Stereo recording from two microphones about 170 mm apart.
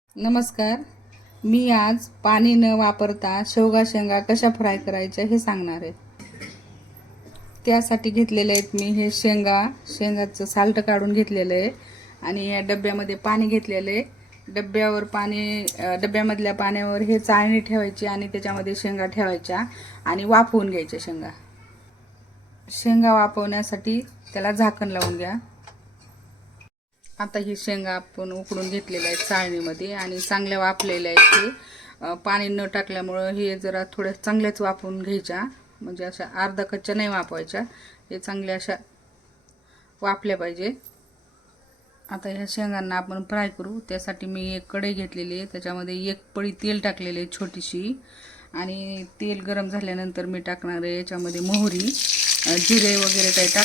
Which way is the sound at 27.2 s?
Centre (ahead or behind).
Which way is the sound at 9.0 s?
25° left (ahead or behind).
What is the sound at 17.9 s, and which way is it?
Speech, 5° left (ahead or behind).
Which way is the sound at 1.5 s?
50° left (ahead or behind).